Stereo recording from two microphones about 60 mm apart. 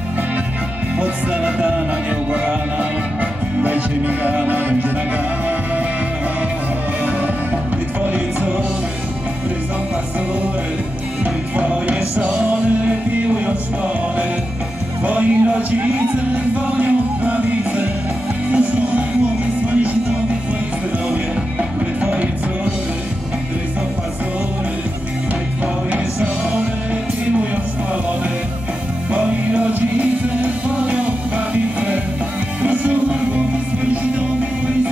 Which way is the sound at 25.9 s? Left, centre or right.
Right.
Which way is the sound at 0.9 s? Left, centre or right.
Right.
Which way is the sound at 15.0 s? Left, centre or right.
Right.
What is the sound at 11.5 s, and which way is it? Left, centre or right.
Music, right.